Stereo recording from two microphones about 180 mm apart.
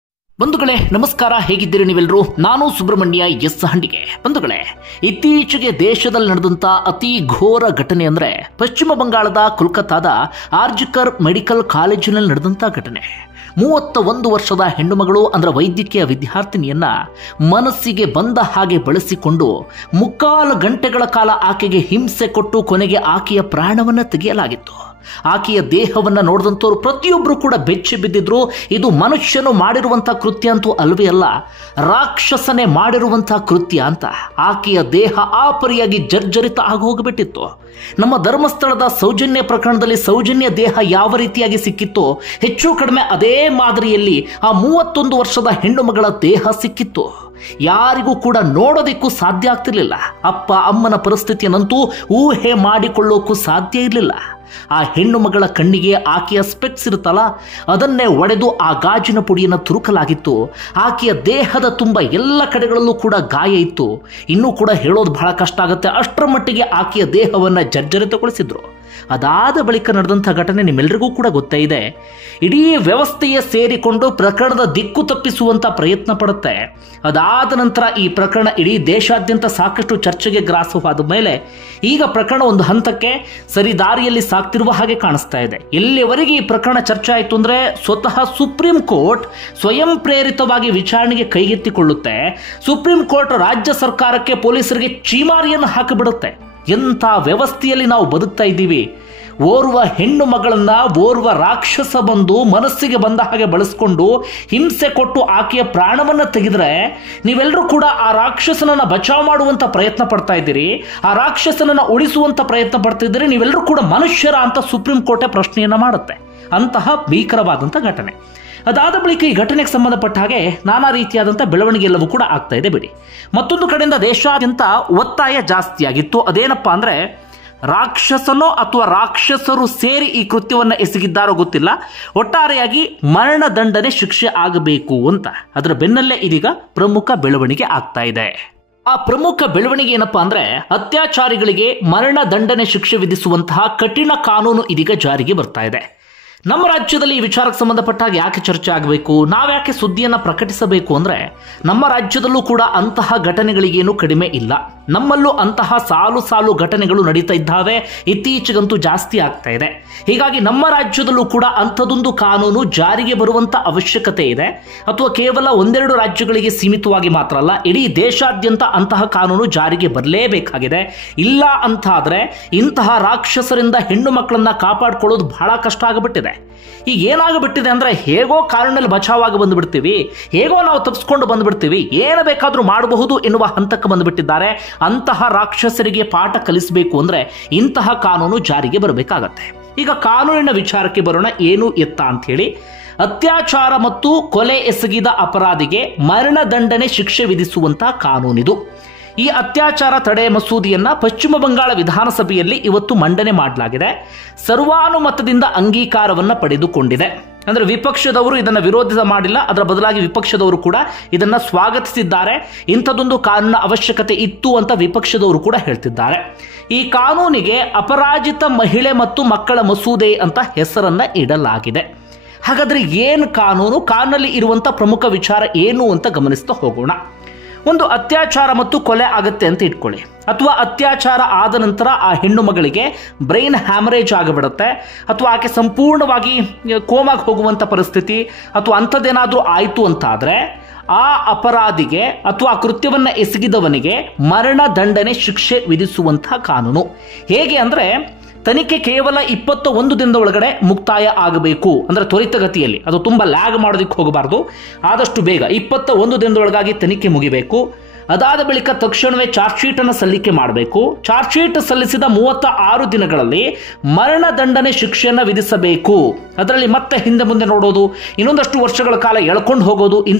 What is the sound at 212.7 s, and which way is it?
A woman's voice, 15° left (ahead or behind).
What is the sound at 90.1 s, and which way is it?
A man's voice, 25° left (ahead or behind).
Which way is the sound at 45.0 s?
25° left (ahead or behind).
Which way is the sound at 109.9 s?
20° left (ahead or behind).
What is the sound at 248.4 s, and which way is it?
Speech, 10° left (ahead or behind).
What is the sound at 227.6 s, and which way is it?
Speech, 15° left (ahead or behind).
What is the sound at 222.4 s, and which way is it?
A woman's voice, 20° left (ahead or behind).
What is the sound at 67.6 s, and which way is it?
Speech, 30° left (ahead or behind).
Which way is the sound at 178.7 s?
30° left (ahead or behind).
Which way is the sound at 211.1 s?
15° left (ahead or behind).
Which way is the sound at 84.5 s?
35° left (ahead or behind).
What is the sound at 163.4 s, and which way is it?
Speech, 20° left (ahead or behind).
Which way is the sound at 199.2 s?
20° left (ahead or behind).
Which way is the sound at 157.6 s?
30° left (ahead or behind).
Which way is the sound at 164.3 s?
35° left (ahead or behind).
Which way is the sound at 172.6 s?
15° left (ahead or behind).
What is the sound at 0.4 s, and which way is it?
Speech, 25° left (ahead or behind).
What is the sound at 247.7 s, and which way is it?
Music, 25° left (ahead or behind).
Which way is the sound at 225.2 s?
25° left (ahead or behind).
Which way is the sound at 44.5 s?
15° left (ahead or behind).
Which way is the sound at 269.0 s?
20° left (ahead or behind).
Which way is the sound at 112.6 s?
35° left (ahead or behind).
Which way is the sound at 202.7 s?
20° left (ahead or behind).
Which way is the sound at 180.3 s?
30° left (ahead or behind).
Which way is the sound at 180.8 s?
15° left (ahead or behind).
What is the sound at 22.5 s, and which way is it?
A man's voice, 25° left (ahead or behind).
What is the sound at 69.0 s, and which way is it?
Speech, 20° left (ahead or behind).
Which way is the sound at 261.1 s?
30° left (ahead or behind).